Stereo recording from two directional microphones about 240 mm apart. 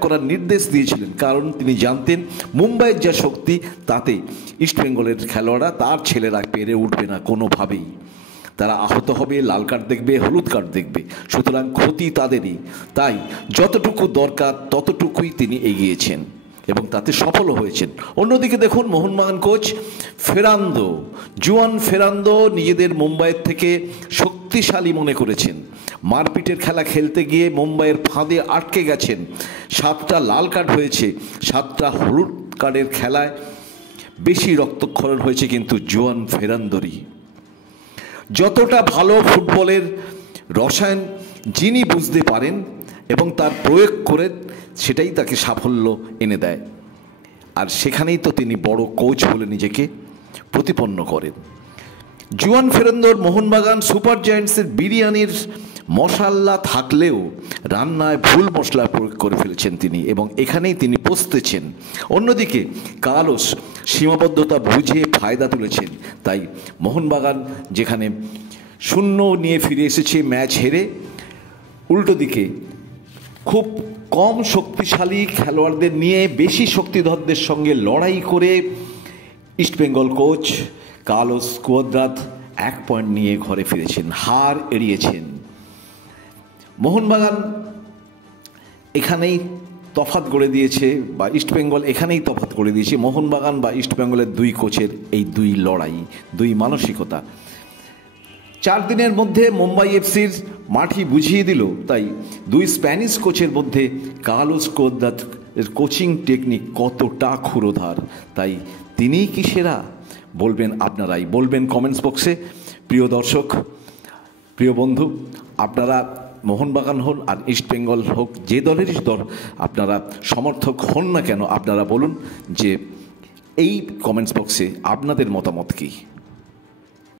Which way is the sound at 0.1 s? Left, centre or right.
Right.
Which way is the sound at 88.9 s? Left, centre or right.
Right.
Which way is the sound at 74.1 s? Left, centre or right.
Right.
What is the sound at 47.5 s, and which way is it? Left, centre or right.
A man's voice, right.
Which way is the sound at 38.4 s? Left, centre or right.
Right.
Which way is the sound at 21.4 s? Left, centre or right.
Right.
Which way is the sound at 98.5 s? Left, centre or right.
Right.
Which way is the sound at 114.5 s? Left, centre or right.
Right.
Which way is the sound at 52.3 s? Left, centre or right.
Right.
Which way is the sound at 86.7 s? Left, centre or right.
Right.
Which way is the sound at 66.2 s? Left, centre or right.
Right.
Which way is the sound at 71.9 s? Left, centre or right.
Right.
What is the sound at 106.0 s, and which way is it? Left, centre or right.
A man's voice, right.